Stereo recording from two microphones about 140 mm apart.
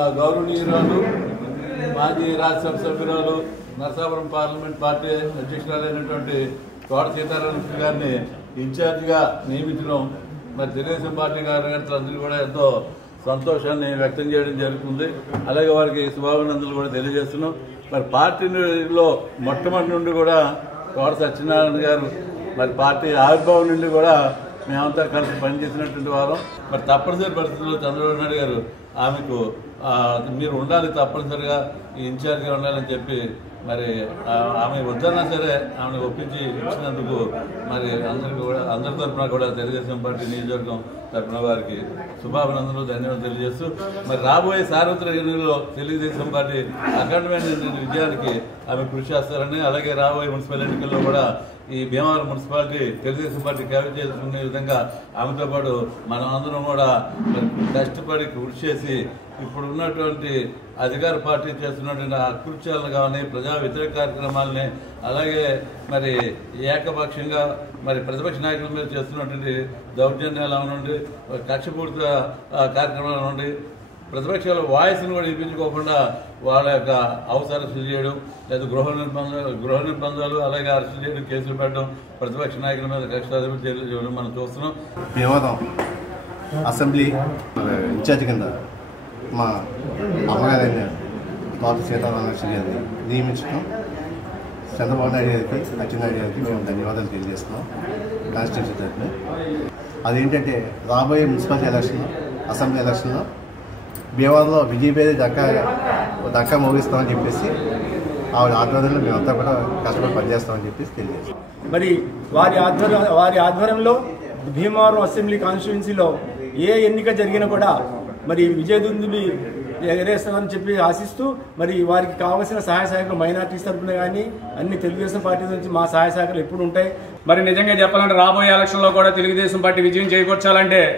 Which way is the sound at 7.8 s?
30° left (ahead or behind).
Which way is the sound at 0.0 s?
30° left (ahead or behind).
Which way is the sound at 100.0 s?
25° left (ahead or behind).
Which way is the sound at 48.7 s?
40° left (ahead or behind).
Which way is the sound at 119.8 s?
10° left (ahead or behind).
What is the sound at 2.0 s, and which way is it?
A man's voice, 35° left (ahead or behind).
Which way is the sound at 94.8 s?
25° left (ahead or behind).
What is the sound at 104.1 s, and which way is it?
A man's voice, 25° left (ahead or behind).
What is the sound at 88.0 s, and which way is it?
A man's voice, 25° left (ahead or behind).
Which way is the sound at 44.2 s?
40° left (ahead or behind).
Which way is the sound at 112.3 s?
10° left (ahead or behind).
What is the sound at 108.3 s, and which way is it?
A man's voice, 25° left (ahead or behind).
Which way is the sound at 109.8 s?
25° left (ahead or behind).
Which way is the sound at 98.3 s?
25° left (ahead or behind).